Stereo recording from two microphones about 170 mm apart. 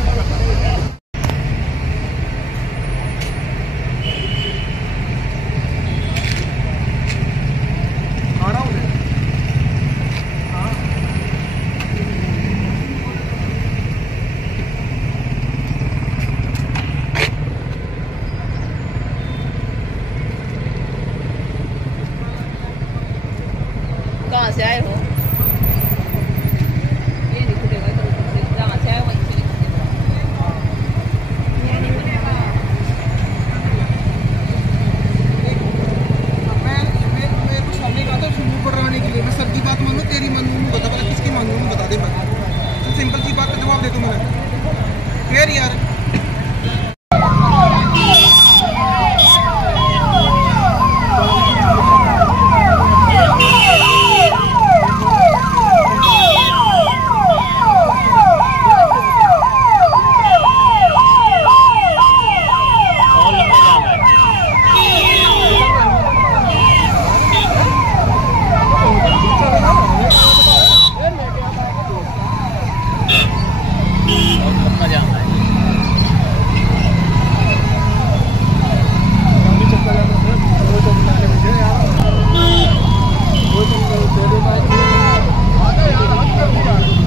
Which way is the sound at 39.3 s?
50° left (ahead or behind).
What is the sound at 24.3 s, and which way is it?
Vehicle, 50° right (ahead or behind).